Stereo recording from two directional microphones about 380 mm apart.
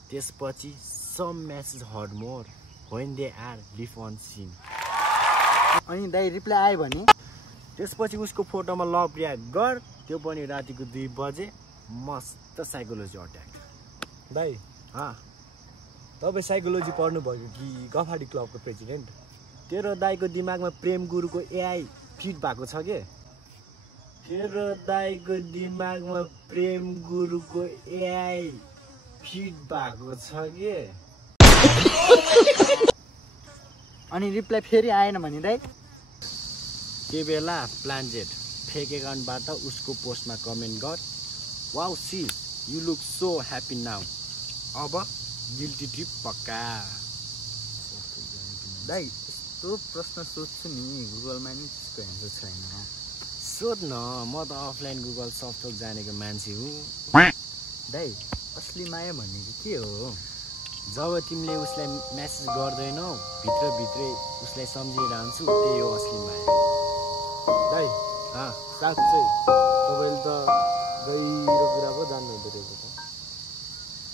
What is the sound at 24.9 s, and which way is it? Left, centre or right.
Speech, centre.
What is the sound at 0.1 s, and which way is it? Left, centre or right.
Speech, centre.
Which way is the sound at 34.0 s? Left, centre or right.
Centre.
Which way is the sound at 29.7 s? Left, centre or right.
Centre.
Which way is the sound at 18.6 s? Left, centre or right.
Centre.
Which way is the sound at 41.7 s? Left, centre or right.
Centre.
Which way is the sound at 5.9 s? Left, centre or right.
Centre.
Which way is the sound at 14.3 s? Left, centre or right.
Centre.